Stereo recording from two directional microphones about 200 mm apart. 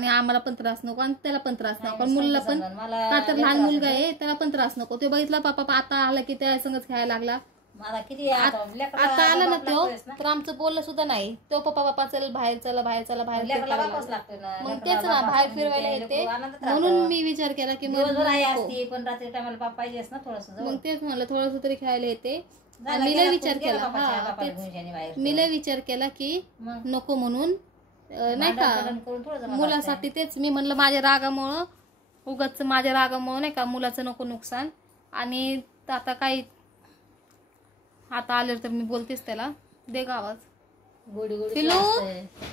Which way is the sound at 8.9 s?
50° right (ahead or behind).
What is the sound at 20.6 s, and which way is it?
A woman's voice, 45° right (ahead or behind).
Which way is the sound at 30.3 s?
25° right (ahead or behind).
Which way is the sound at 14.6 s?
25° right (ahead or behind).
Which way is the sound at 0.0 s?
55° right (ahead or behind).